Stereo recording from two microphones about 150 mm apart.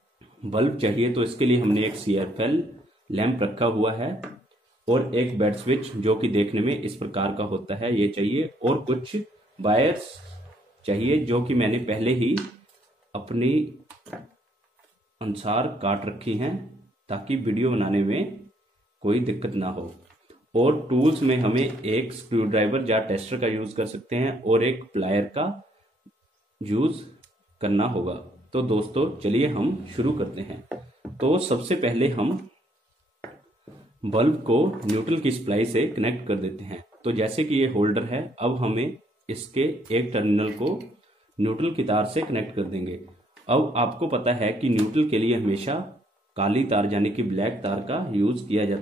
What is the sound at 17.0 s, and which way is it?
A man's voice, 45° right (ahead or behind).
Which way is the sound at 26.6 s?
40° right (ahead or behind).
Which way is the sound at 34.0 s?
40° right (ahead or behind).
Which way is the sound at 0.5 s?
40° right (ahead or behind).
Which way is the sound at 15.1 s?
40° right (ahead or behind).